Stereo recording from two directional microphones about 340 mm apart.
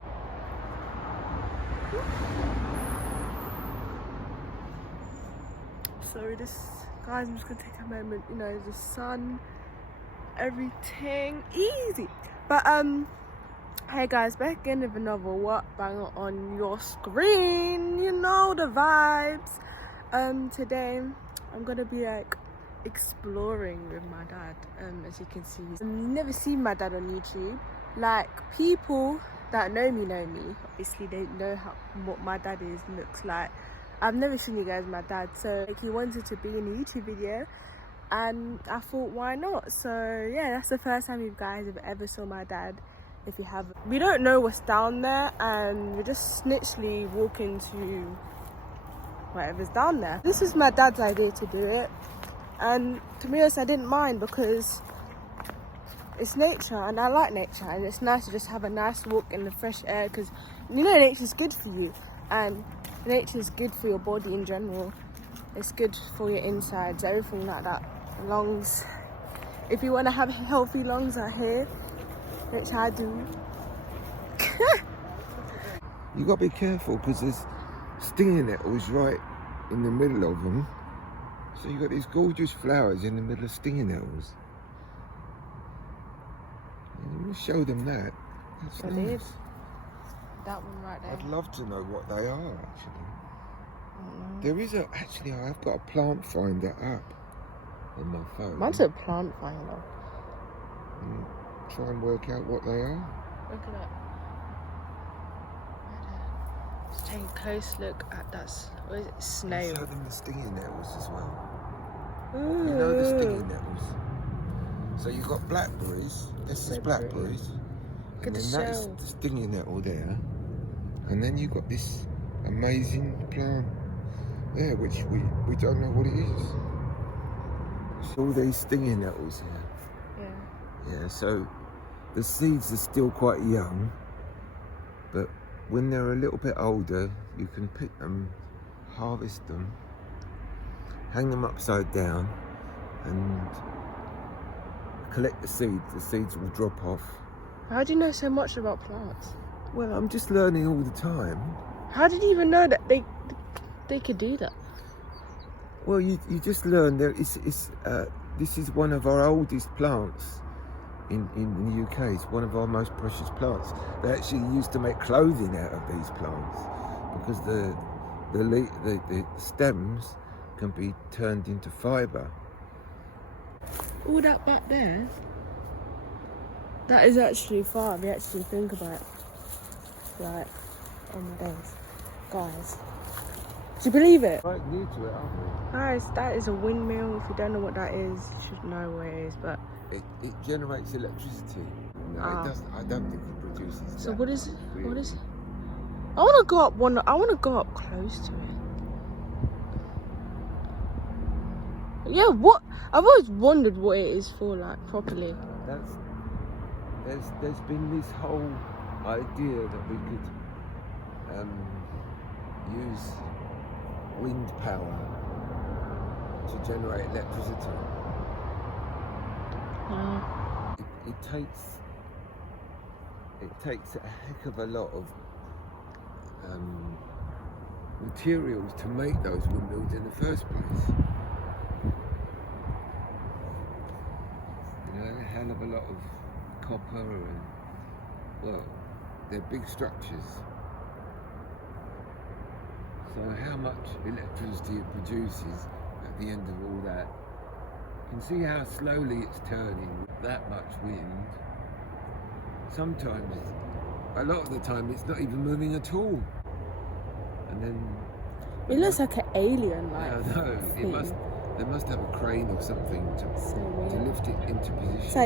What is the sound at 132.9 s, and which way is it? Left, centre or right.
Speech, centre.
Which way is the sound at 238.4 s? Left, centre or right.
Right.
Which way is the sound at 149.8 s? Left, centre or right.
Centre.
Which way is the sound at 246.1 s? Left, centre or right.
Right.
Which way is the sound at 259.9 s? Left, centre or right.
Right.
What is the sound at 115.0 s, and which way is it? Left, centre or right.
Speech, centre.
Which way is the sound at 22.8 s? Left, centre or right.
Centre.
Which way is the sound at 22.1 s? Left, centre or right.
Centre.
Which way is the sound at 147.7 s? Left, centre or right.
Centre.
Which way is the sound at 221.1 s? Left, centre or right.
Centre.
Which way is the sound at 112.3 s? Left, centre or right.
Centre.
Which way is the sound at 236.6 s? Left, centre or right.
Right.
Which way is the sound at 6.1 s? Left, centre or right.
Centre.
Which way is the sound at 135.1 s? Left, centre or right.
Centre.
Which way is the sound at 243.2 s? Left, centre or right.
Right.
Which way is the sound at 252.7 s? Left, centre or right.
Right.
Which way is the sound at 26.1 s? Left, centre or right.
Centre.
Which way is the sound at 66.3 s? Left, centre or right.
Centre.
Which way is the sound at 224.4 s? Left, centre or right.
Centre.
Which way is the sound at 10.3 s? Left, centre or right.
Centre.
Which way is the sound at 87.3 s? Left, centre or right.
Right.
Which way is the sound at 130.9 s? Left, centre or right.
Centre.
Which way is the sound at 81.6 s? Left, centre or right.
Right.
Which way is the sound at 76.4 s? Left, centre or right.
Right.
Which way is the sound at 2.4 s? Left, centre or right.
Centre.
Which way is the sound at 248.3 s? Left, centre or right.
Right.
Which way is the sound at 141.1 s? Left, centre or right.
Centre.